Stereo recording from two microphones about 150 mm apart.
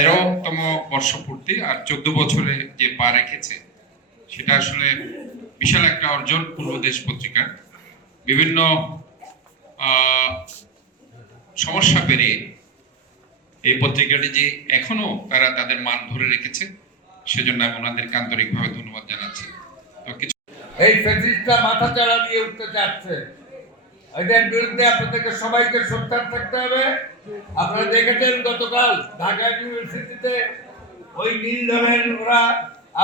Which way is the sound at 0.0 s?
55° left (ahead or behind).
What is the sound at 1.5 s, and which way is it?
A man's voice, 55° left (ahead or behind).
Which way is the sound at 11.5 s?
60° left (ahead or behind).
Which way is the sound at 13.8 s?
60° left (ahead or behind).